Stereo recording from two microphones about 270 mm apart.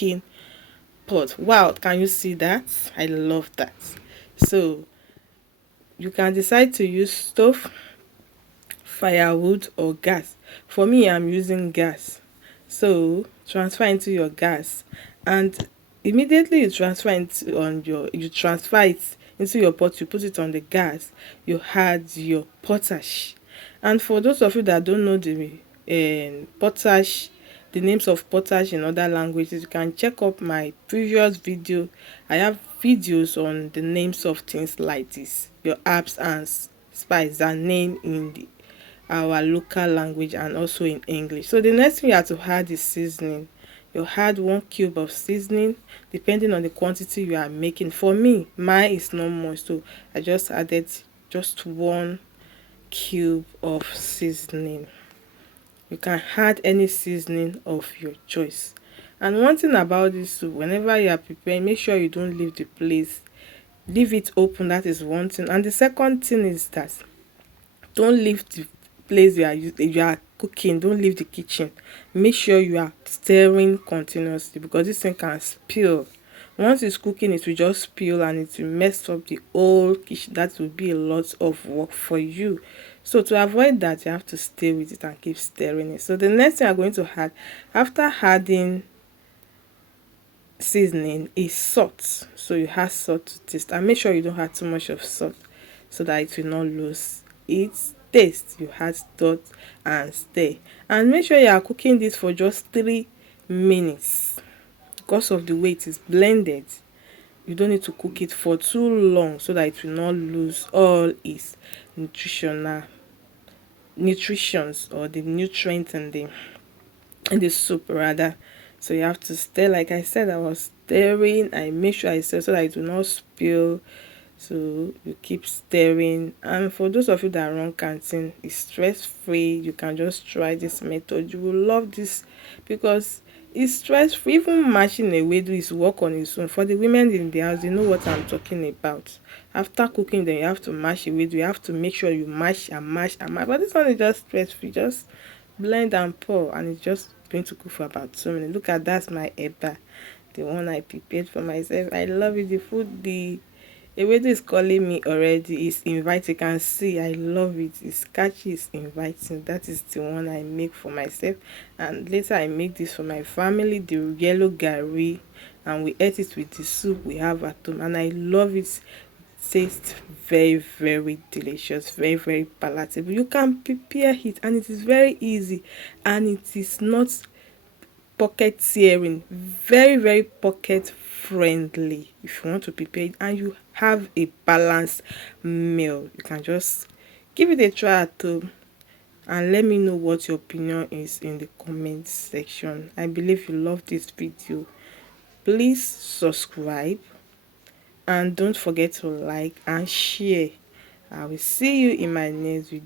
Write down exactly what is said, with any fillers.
skin pot. Wow, can you see that? I love that. So you can decide to use stove, firewood, or gas. For me, I'm using gas. So transfer into your gas, and immediately you transfer into on your you transfer it into your pot. You put it on the gas. You add your potash. And for those of you that don't know the uh, potash, the names of potash in other languages, you can check up my previous video. I have videos on the names of things like this, your herbs and spices are named in the, our local language and also in English. So the next thing you have to add is seasoning. You add one cube of seasoning depending on the quantity you are making. For me, mine is not much, so I just added just one cube of seasoning. You can add any seasoning of your choice. And one thing about this soup, whenever you are preparing, make sure you don't leave the place, leave it open. That is one thing. And the second thing is that don't leave the place you are you are cooking, don't leave the kitchen. Make sure you are stirring continuously, because this thing can spill. Once it's cooking, it will just spill and it will mess up the whole kitchen. That will be a lot of work for you. So to avoid that, you have to stay with it and keep stirring it. So the next thing I'm going to add after adding seasoning is salt. So you add salt to taste, and make sure you don't add too much of salt so that it will not lose its taste. You add salt and stir, and make sure you are cooking this for just three minutes. Because of the way it is blended, you don't need to cook it for too long so that it will not lose all its nutritional nutritions or the nutrients in the in the soup rather. So you have to stir. Like I said, I was stirring. I make sure I stir so that it will not spill. So you keep stirring. And for those of you that run canteen, it's stress free. You can just try this method. You will love this because it's stress free. Even mashing a wedu is work on its own. For the women in the house, they know what I'm talking about. After cooking, then you have to mash a wedu. You have to make sure you mash and mash and mash. But this one is just stress free. Just blend and pour, and it's just going to cook for about two minutes. Look at that's my eba, the one I prepared for myself. I love it. The food, the ewedu is calling me already. It's inviting. You can see I love it. It's catchy, it's inviting. That is the one I make for myself, and later I make this for my family, the yellow gari, and we ate it with the soup we have at home, and I love it. It tastes very very delicious, very very palatable. You can prepare it, and it is very easy, and it is not pocket tearing, very very pocket friendly. If you want to prepare it and you have a balanced meal, you can just give it a try at home and let me know what your opinion is in the comment section. I believe you love this video. Please subscribe and don't forget to like and share. I will see you in my next video.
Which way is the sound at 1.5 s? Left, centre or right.
Centre.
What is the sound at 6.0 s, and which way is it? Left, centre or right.
Speech, centre.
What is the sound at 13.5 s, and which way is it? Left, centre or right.
Speech, centre.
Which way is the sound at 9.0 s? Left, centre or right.
Centre.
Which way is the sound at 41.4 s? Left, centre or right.
Centre.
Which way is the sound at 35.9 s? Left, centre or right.
Centre.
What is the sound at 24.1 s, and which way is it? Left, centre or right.
Speech, right.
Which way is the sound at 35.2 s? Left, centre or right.
Right.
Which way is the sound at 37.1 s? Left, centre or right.
Centre.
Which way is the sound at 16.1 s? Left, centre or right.
Centre.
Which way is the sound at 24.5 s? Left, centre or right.
Centre.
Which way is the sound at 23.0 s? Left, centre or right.
Centre.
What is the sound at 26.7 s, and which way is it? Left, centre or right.
Speech, centre.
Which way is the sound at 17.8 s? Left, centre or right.
Right.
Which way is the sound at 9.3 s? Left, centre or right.
Right.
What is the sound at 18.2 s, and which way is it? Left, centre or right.
Speech, centre.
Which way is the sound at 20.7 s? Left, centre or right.
Centre.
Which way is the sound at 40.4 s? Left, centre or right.
Centre.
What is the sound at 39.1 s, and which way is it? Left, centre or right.
Speech, centre.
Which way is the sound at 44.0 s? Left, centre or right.
Centre.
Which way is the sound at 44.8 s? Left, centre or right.
Right.